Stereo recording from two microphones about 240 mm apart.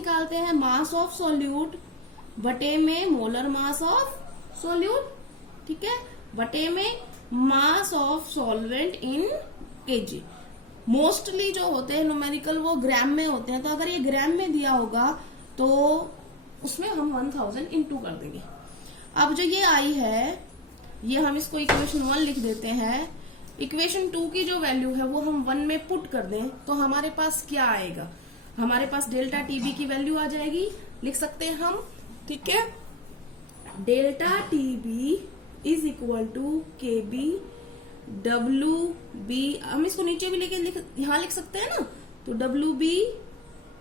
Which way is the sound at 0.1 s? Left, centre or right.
Right.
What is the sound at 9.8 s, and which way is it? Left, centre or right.
Speech, right.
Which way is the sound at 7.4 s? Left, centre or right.
Right.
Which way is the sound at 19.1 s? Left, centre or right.
Right.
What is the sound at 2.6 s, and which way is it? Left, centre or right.
Speech, right.